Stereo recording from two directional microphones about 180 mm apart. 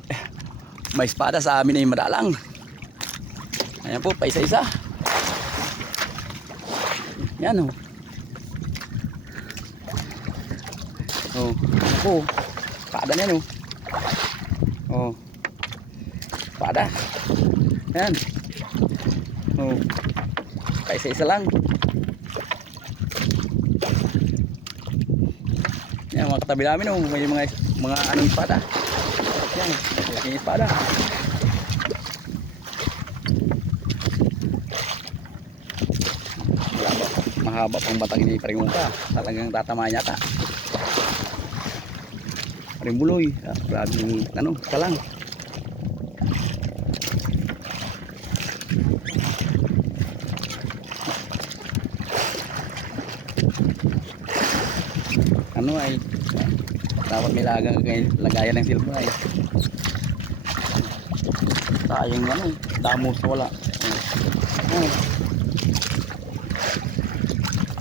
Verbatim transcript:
May espada sa amin ay madalang. Ayan po, pa isa-isa. Yan o. Oh, ano po. Espada na yan o. Oh. Espada. Yan. Oh. Pa isa-isa lang. Yan, mga katabi namin o. May mga, mga anong espada. Yan, may espada. Mahaba, mahaba pang batang ini paringunta. Talagang tatamaan yata. Parimbuloy. Ah, grabe yung ano, kalang. Ano ay dapat may lagang lagayan ng silbo ay sayang ano damos wala. Oh.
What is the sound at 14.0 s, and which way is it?
Boat, 25° right (ahead or behind).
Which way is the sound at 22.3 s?
40° right (ahead or behind).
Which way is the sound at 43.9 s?
35° right (ahead or behind).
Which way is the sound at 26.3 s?
20° left (ahead or behind).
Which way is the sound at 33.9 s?
30° right (ahead or behind).